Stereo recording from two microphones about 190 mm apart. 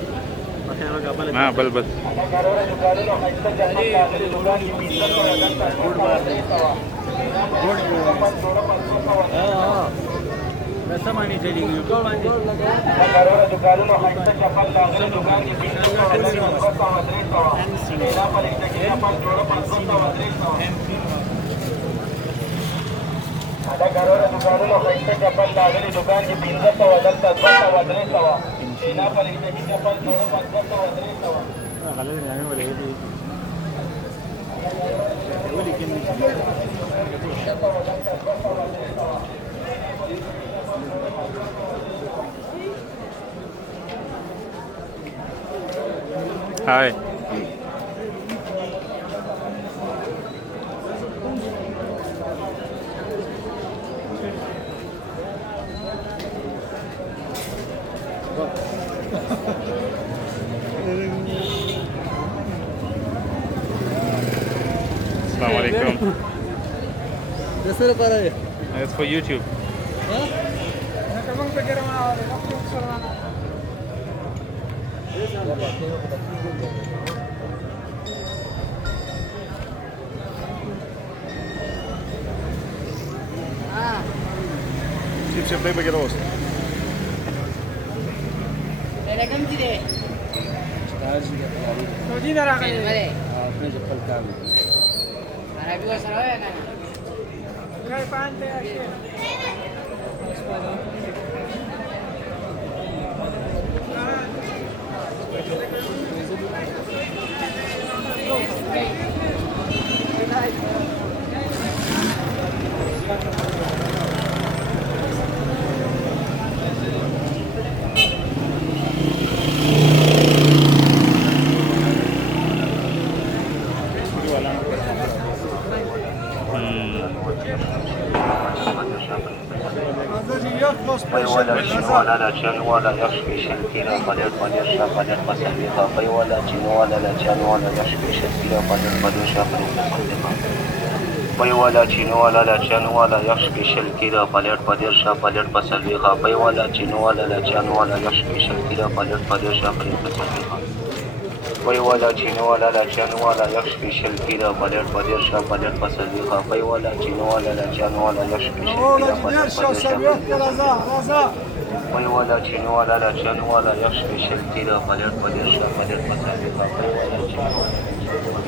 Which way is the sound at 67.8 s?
50° left (ahead or behind).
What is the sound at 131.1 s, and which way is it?
Speech, 15° left (ahead or behind).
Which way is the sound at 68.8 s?
5° right (ahead or behind).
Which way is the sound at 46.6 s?
10° right (ahead or behind).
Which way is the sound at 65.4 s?
Centre (ahead or behind).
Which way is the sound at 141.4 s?
10° left (ahead or behind).